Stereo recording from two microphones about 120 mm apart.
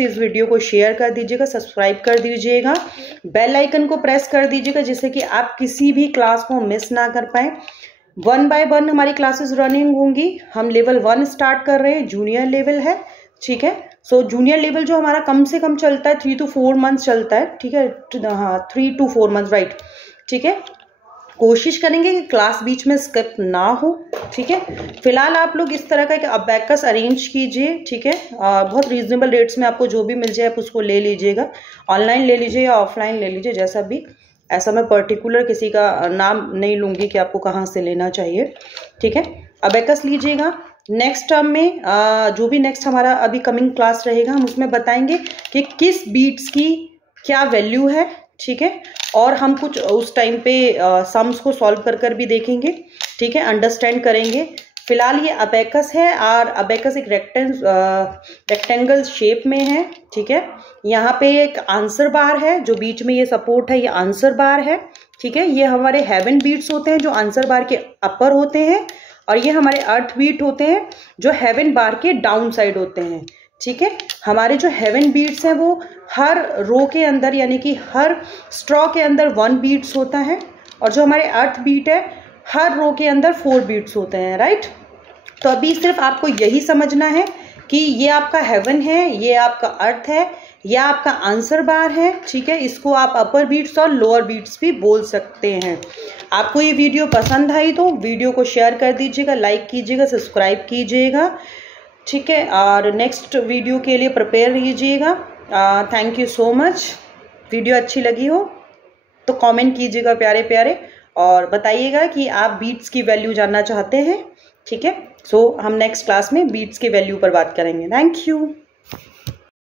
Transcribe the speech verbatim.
इस वीडियो को शेयर कर दीजिएगा, सब्सक्राइब कर दीजिएगा, बेल आइकन को प्रेस कर दीजिएगा जिससे कि आप किसी भी क्लास को मिस ना कर पाए। वन बाय वन हमारी क्लासेस रनिंग होंगी। हम लेवल वन स्टार्ट कर रहे हैं, जूनियर लेवल है, ठीक है। सो जूनियर लेवल जो हमारा कम से कम चलता है थ्री टू फोर मंथ्स चलता है, ठीक है, हाँ three to four months right, ठीक है। कोशिश करेंगे कि क्लास बीच में स्किप ना हो, ठीक है। फिलहाल आप लोग इस तरह का एक अबैकस अरेंज कीजिए, ठीक है। बहुत रीजनेबल रेट्स में आपको जो भी मिल जाए आप उसको ले लीजिएगा, ऑनलाइन ले लीजिए या ऑफलाइन ले लीजिए, जैसा भी। ऐसा मैं पर्टिकुलर किसी का नाम नहीं लूँगी कि आपको कहाँ से लेना चाहिए, ठीक है। अबैकस लीजिएगा। नेक्स्ट टर्म में आ, जो भी नेक्स्ट हमारा अभी कमिंग क्लास रहेगा हम उसमें बताएंगे कि किस बीट्स की क्या वैल्यू है, ठीक है। और हम कुछ उस टाइम पे सम्स को सॉल्व कर कर भी देखेंगे, ठीक है, अंडरस्टैंड करेंगे। फिलहाल ये अबैकस है और अबैकस एक रेक्टेंग रेक्टेंगल शेप में है, ठीक है। यहाँ पे एक आंसर बार है, जो बीच में ये सपोर्ट है ये आंसर बार है, ठीक है। ये हमारे हेवन बीट्स होते हैं जो आंसर बार के अपर होते हैं, और ये हमारे अर्थ बीट होते हैं जो हेवन बार के डाउन साइड होते हैं, ठीक है। हमारे जो हेवन बीट्स हैं वो हर रो के अंदर यानी कि हर स्ट्रॉ के अंदर वन बीट्स होता है, और जो हमारे अर्थ बीट है हर रो के अंदर फोर बीट्स होते हैं, राइट। तो अभी सिर्फ आपको यही समझना है कि ये आपका हेवन है, ये आपका अर्थ है, या आपका आंसर बार है, ठीक है। इसको आप अपर बीट्स और लोअर बीट्स भी बोल सकते हैं। आपको ये वीडियो पसंद आई तो वीडियो को शेयर कर दीजिएगा, लाइक कीजिएगा, सब्सक्राइब कीजिएगा, ठीक है। और नेक्स्ट वीडियो के लिए प्रिपेयर रहिएगा। Thank you so much. Video अच्छी लगी हो तो कमेंट कीजिएगा प्यारे प्यारे, और बताइएगा कि आप बीट्स की वैल्यू जानना चाहते हैं, ठीक है। सो हम नेक्स्ट क्लास में बीट्स के वैल्यू पर बात करेंगे। Thank you.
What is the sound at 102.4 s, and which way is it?
Speech, 30° left (ahead or behind).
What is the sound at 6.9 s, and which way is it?
Speech, 20° right (ahead or behind).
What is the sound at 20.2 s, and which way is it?
A woman's voice, 25° left (ahead or behind).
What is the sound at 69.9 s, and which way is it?
Speech, 30° left (ahead or behind).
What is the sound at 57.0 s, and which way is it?
Speech, 25° left (ahead or behind).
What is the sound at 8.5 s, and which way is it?
A woman's voice, 25° left (ahead or behind).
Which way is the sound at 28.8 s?
25° right (ahead or behind).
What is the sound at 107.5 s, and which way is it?
Speech, 25° left (ahead or behind).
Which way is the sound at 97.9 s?
25° left (ahead or behind).